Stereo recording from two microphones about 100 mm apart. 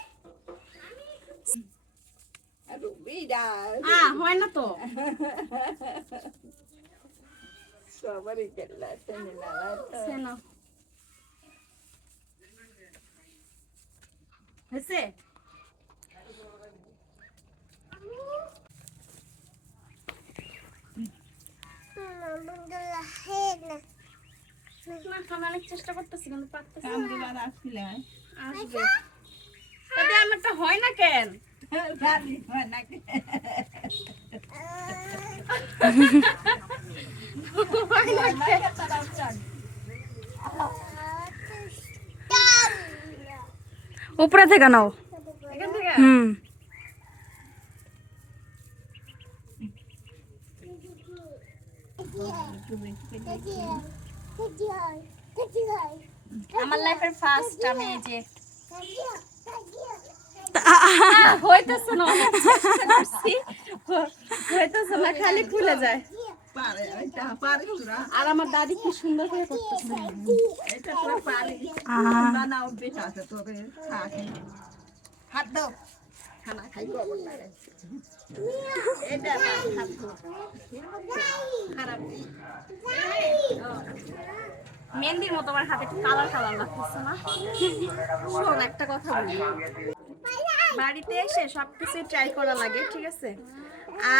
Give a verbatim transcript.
হয় না তো সবারই কেলা সেনা হয়েছে অনেক চেষ্টা করতেছি কিন্তু পারতেছি আসবে তবে আমারটা হয় না কেন উপরে থেকে নাও হুম আমার লাইফের ফার্স্ট আমি এই যে হইতেছে না হইতেছে না খালি খুলে যায় আর আমার দাদি কি সুন্দর করে করতেছে এটা তো পারি বানাও বেটা আছে তোরে খাকে হাত দাও খানা খাই গোবর লাগে এটা হাত দাও খারাপ মেহেন্দির মতো আমার হাতে কালার কালার লাগতেছে না শোন একটা কথা বলি বাড়িতে এসে সবকিছু ট্রাই করা লাগে ঠিক আছে আর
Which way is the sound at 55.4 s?
50° right (ahead or behind).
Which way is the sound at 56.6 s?
20° left (ahead or behind).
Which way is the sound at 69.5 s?
45° right (ahead or behind).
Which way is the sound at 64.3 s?
10° left (ahead or behind).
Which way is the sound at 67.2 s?
20° left (ahead or behind).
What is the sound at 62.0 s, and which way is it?
Speech, 10° left (ahead or behind).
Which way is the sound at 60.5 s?
Centre (ahead or behind).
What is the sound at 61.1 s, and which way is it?
Speech, 30° left (ahead or behind).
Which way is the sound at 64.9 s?
30° left (ahead or behind).